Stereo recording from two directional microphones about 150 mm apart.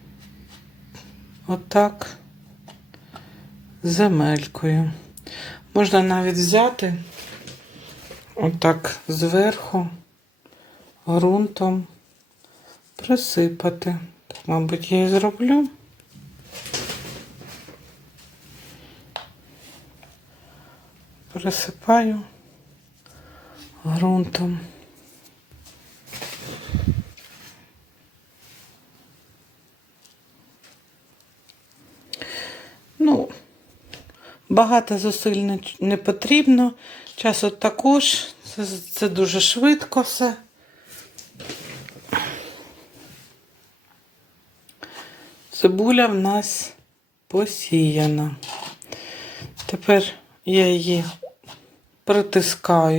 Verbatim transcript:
отак земелькою. Можна навіть взяти отак зверху ґрунтом присипати. Так, мабуть, я і зроблю. Присипаю ґрунтом. Ну, багато зусиль не, не потрібно. Часу також. Це, це дуже швидко все. Цибуля в нас посіяна. Тепер я її притискаю.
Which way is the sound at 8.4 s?
5° right (ahead or behind).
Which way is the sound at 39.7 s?
25° right (ahead or behind).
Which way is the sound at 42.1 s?
75° right (ahead or behind).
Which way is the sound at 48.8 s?
15° left (ahead or behind).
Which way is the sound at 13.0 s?
20° left (ahead or behind).